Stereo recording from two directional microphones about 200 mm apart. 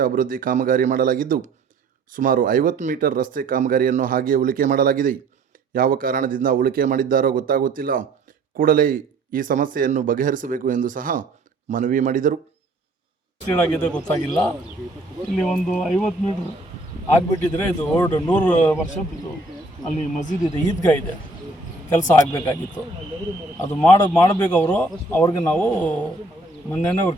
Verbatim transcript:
ಅಭಿವೃದ್ಧಿ ಕಾಮಗಾರಿ ಮಾಡಲಾಗಿದ್ದು ಸುಮಾರು ಐವತ್ತು ಮೀಟರ್ ರಸ್ತೆ ಕಾಮಗಾರಿಯನ್ನು ಹಾಗೆಯೇ ಉಳಿಕೆ ಮಾಡಲಾಗಿದೆ. ಯಾವ ಕಾರಣದಿಂದ ಉಳಿಕೆ ಮಾಡಿದ್ದಾರೋ ಗೊತ್ತಾಗುತ್ತಿಲ್ಲ. ಕೂಡಲೇ ಈ ಸಮಸ್ಯೆಯನ್ನು ಬಗೆಹರಿಸಬೇಕು ಎಂದು ಸಹ ಮನವಿ ಮಾಡಿದರು. ಏನಾಗಿದೆ ಗೊತ್ತಾಗಿಲ್ಲ. ಇಲ್ಲಿ ಒಂದು ಐವತ್ತು ಮೀಟರ್ ಆಗಿಬಿಟ್ಟಿದ್ರೆ ಇದು ಓಲ್ಡ್ ನೂರು ವರ್ಷದ್ದು ಅಲ್ಲಿ ಮಸೀದಿ ಇದೆ, ಈದ್ಗಾ ಇದೆ, ಕೆಲಸ ಆಗಬೇಕಾಗಿತ್ತು. ಅದು ಮಾಡ ಮಾಡಬೇಕು ಅವರು. ಅವ್ರಿಗೆ ನಾವು ಮೊನ್ನೆನೇ ಅವ್ರು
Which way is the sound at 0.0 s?
45° right (ahead or behind).